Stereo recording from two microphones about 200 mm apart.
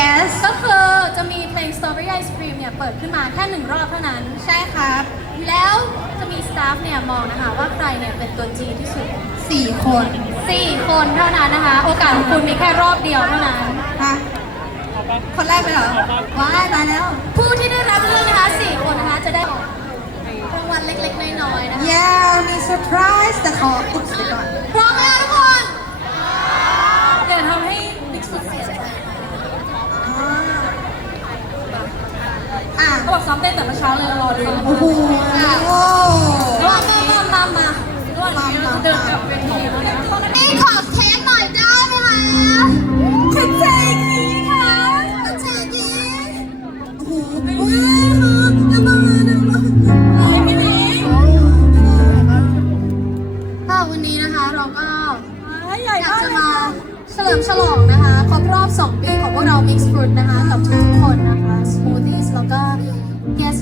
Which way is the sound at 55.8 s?
15° left (ahead or behind).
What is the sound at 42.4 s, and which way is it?
Children playing, 15° left (ahead or behind).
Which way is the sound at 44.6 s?
15° left (ahead or behind).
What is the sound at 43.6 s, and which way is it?
Music, 15° right (ahead or behind).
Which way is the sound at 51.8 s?
15° left (ahead or behind).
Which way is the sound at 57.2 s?
15° left (ahead or behind).